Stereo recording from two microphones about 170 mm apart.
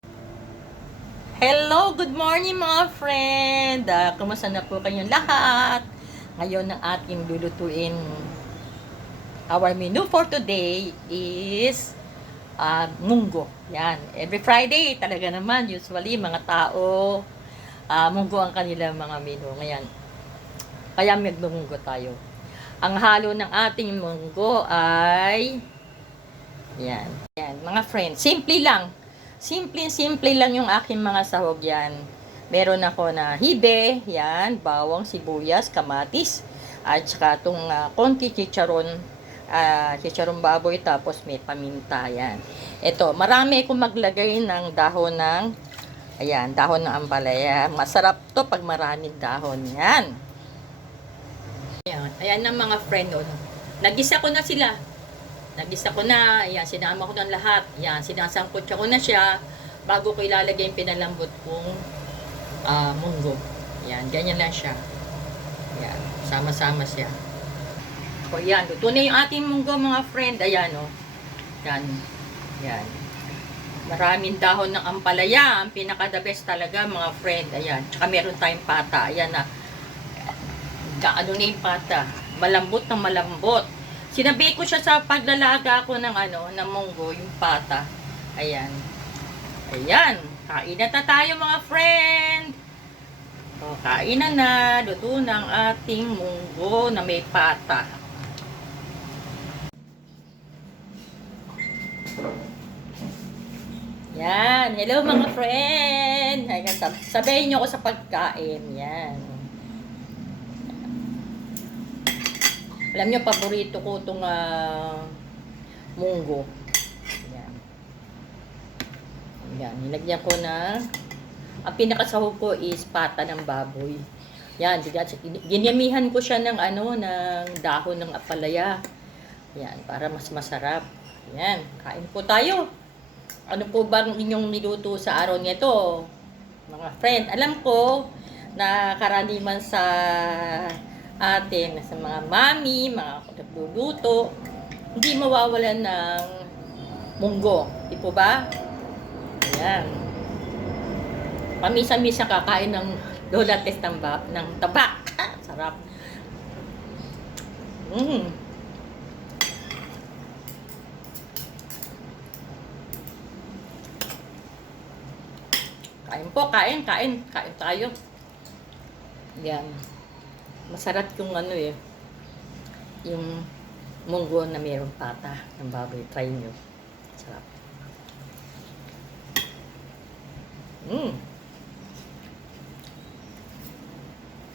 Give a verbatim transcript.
Hello, good morning mga friend. Uh, kumusta na po kayong lahat? Ngayon ang ating lulutuin. Our menu for today is uh, munggo. Yan. Every Friday talaga naman, usually mga tao uh, munggo ang kanilang mga menu. Ngayon, kaya magmunggo tayo. Ang halo ng ating munggo ay yan. Yan, mga friend. Simple lang. Simple-simple lang yung aking mga sahog yan. Meron ako na hibe, yan, bawang, sibuyas, kamatis, at saka itong uh, konti chicharon, uh, chicharon baboy, tapos may paminta, yan. Ito, marami akong maglagay ng dahon ng, ayan, dahon ng ampalaya. Masarap to pag maraming dahon, yan. Ayan, ayan ang mga friend, oh. Nagisa ko na sila. Nagisa ko na, ayan, sinama ko ng lahat. Ayan, sinasangkot ko na siya bago ko ilalagay yung pinalambot kong uh, munggo. Ayan, ganyan lang siya. Ayan, sama-sama siya. O, ayan, luto na yung ating munggo, mga friend. Ayan, o. Oh. Ayan, ayan. Maraming dahon ng ampalaya. Ang pinaka-the best talaga, mga friend. Ayan, tsaka meron tayong pata. Ayan na. Gaano na yung pata. Malambot ng malambot. Sinabi ko siya sa paglalaga ko ng ano, ng munggo, yung pata. Ayan. Ayan. Kain na tayo mga friend. O, kain na na. Luto ng ating munggo na may pata. Yan. Hello mga friend. Ayan, sabayin nyo ko sa pagkain. Yan. Alam nyo, paborito ko itong uh, munggo. Ayan. Ayan. Nilagyan ko na. Ang pinakasahog ko is pata ng baboy. Ayan. Ginamihan ko siya ng, ano, ng dahon ng ampalaya. Ayan. Para mas masarap. Ayan. Kain po tayo. Ano po bang inyong niluto sa araw nito? Mga friend, alam ko na karaniwan sa atin, sa mga mami, mga nagluluto, hindi mawawalan ng munggo. Di po ba? Ayan. Pamisa-misa kakain ng lola test ng, ng tabak. Sarap. Mm. Kain po, kain, kain. Kain tayo. Ayan. Masarap yung ano eh, yung munggo na mayroong pata ng baboy. Try nyo. Sarap. Mmm.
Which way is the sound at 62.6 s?
40° right (ahead or behind).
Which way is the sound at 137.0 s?
Centre (ahead or behind).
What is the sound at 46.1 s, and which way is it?
A woman's voice, 5° right (ahead or behind).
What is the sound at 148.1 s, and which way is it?
Speech, centre (ahead or behind).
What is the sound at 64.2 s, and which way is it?
A woman's voice, 40° right (ahead or behind).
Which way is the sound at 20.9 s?
Centre (ahead or behind).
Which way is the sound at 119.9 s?
Centre (ahead or behind).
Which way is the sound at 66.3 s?
45° right (ahead or behind).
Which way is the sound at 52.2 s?
40° right (ahead or behind).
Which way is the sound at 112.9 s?
5° left (ahead or behind).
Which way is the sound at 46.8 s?
15° left (ahead or behind).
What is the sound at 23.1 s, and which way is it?
A woman's voice, 5° left (ahead or behind).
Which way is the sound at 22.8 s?
5° left (ahead or behind).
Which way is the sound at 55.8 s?
40° right (ahead or behind).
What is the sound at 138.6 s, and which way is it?
Speech, centre (ahead or behind).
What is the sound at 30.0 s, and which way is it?
A woman's voice, 5° right (ahead or behind).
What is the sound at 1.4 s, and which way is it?
A man's voice, centre (ahead or behind).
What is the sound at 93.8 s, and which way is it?
Speech, 5° right (ahead or behind).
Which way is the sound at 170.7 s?
Centre (ahead or behind).